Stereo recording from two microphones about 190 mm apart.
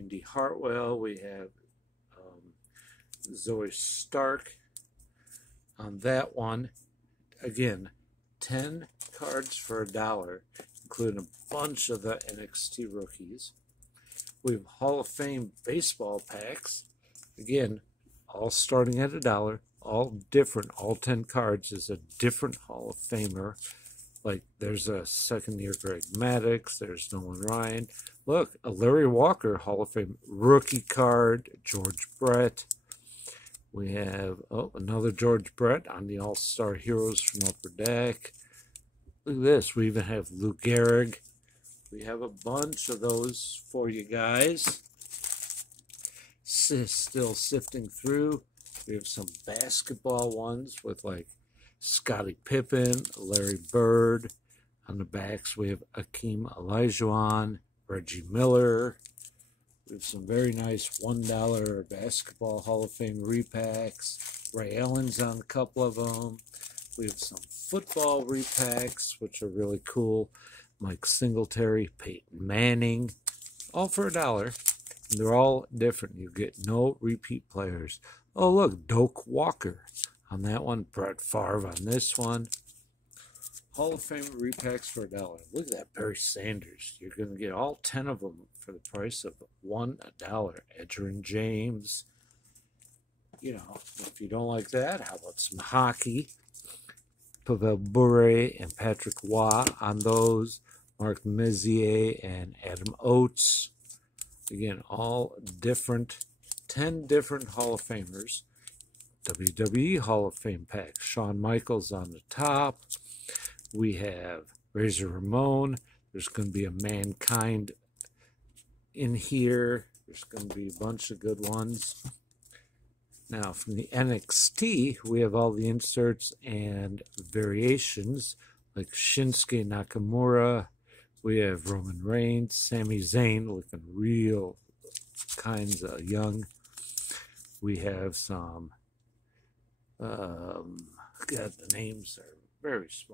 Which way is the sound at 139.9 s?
10° left (ahead or behind).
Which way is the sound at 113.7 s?
10° left (ahead or behind).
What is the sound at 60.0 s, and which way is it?
Speech, 55° left (ahead or behind).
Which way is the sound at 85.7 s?
15° left (ahead or behind).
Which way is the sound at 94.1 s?
30° left (ahead or behind).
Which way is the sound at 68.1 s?
35° left (ahead or behind).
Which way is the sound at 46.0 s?
55° left (ahead or behind).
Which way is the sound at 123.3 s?
15° left (ahead or behind).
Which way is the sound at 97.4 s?
15° left (ahead or behind).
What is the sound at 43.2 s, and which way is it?
Speech, 30° left (ahead or behind).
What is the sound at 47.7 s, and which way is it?
Speech, 50° left (ahead or behind).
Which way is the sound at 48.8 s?
35° left (ahead or behind).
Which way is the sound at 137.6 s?
15° left (ahead or behind).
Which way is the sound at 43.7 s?
40° left (ahead or behind).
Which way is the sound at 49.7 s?
20° left (ahead or behind).